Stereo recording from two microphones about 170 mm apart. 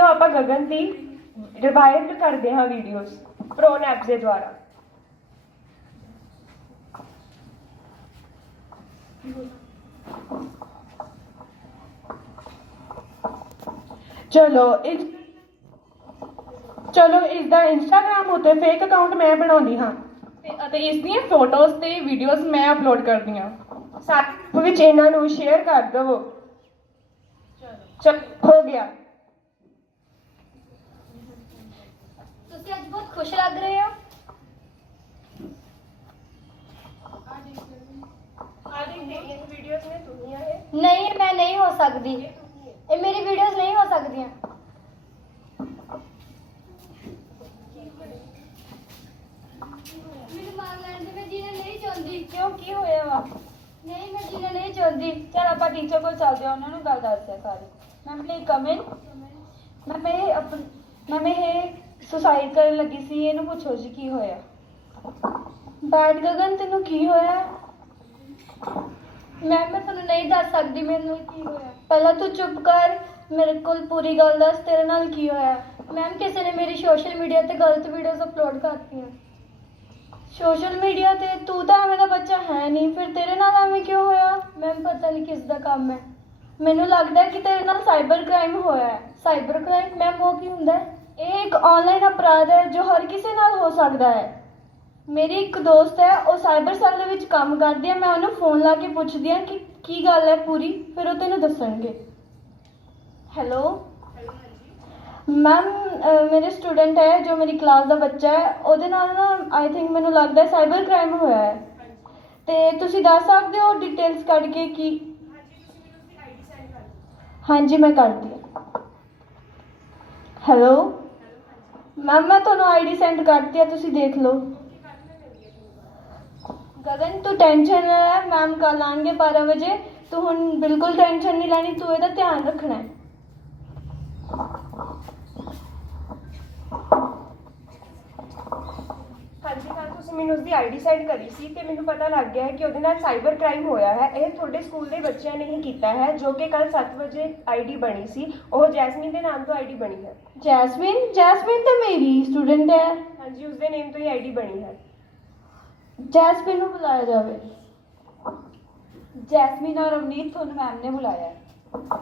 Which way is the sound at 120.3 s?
30° left (ahead or behind).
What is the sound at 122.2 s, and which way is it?
A woman's voice, 35° left (ahead or behind).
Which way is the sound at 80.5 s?
35° left (ahead or behind).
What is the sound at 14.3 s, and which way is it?
A woman's voice, 35° left (ahead or behind).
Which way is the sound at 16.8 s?
40° left (ahead or behind).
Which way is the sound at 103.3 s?
30° left (ahead or behind).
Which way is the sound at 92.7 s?
35° left (ahead or behind).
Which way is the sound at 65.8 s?
35° left (ahead or behind).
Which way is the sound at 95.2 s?
35° left (ahead or behind).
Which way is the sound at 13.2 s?
30° left (ahead or behind).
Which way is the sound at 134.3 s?
20° left (ahead or behind).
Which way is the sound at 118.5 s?
20° left (ahead or behind).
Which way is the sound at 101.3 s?
15° left (ahead or behind).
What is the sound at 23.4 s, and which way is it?
Speech, 20° left (ahead or behind).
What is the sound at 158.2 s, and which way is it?
A woman's voice, 30° left (ahead or behind).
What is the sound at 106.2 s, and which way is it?
A woman's voice, 35° left (ahead or behind).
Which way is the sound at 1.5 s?
40° left (ahead or behind).